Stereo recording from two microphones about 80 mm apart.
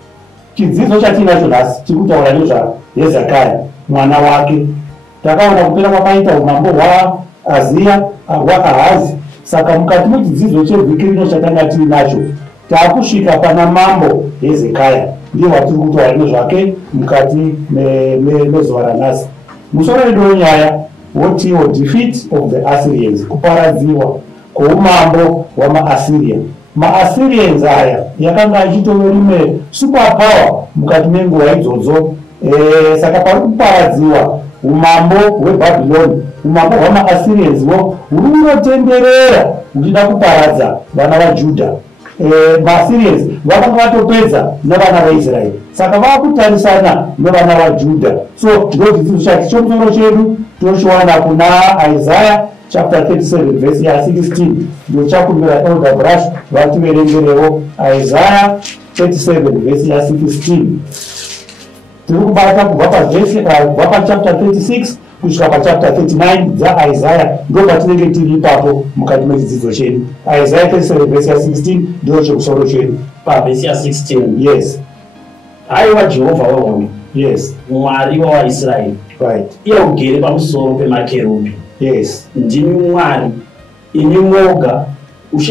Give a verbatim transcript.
Kidzidzo chatinacho nhasi chikutaura nezva Hezekia mwana wake. Takaona kupera kwakaita umambo hwaAzia hwaAhazi. Saka mukati mechidzidzo chevhiki rino chatanga tinacho taakusvika pana mambo Hezekia. Ndiye watiri kutaura nezvake mukati mezuva ranhasi. Musoro wedu nyaya wotiwo defeat of the Assyrians, kuparadziwa kwoumambo hwamaAssyria. MaAssyrians aya yakanga achitova rimwe superpower mukati menguva idzodzo. E, saka pari kuparadziwa umambo hweBhabhironi, umambo hwamaAssyrians wo huri kunotenderera huchida kuparadza vana vaJudha. E, MaAssyrians vakanga vatopedza nevana vaIsraeri, saka vakutarisana nevana vaJudha. So ndodzidziso chati chomusoro chedu tochiwana kuna Isaiah chapter thirty-seven verse ya sixteen. Ndio chakumira Elder Brush vativerengerewo Isaiah thirty-seven verse ya sixteen. Tiri kubata kubva pavhesi kubva pachapter thirty-six kusvika pachapter thirty-nine dzaIsaiah, ndo patinenge tiri ipapo mukati mechidzidzo chedu. Isaiah thirty-seven verse ya sixteen ndio chekusoro chedu. Pavhesi ya sixteen. Yes. Haiwa Jehovha wehondo. Yes. Mwari waIsraeri. Right. Iye ugere pamusoro pemakerubi. Yes. Ndimi Mwari, ini mwoga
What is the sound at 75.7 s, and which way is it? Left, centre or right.
Speech, centre.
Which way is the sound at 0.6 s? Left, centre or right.
Centre.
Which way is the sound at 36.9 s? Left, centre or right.
Centre.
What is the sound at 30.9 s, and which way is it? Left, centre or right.
A man's voice, centre.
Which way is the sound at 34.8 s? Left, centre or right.
Centre.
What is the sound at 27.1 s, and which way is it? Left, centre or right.
A man's voice, centre.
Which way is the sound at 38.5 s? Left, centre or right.
Centre.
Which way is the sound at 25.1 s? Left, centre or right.
Centre.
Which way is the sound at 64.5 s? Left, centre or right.
Centre.